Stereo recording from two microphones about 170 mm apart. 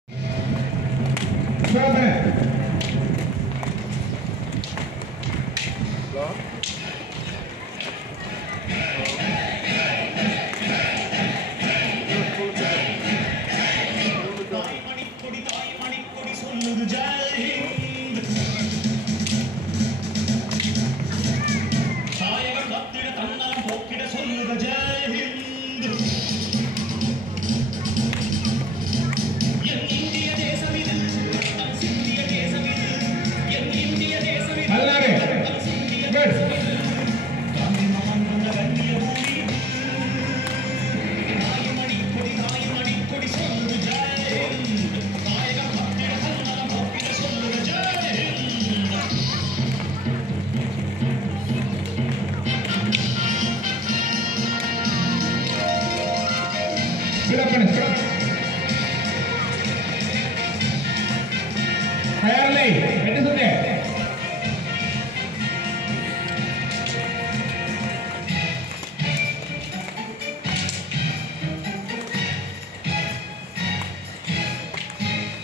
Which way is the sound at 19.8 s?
75° right (ahead or behind).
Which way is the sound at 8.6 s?
70° right (ahead or behind).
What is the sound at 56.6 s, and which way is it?
Music, 65° right (ahead or behind).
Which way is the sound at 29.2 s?
60° right (ahead or behind).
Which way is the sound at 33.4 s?
90° right.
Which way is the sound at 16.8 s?
80° right.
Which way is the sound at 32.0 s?
85° right.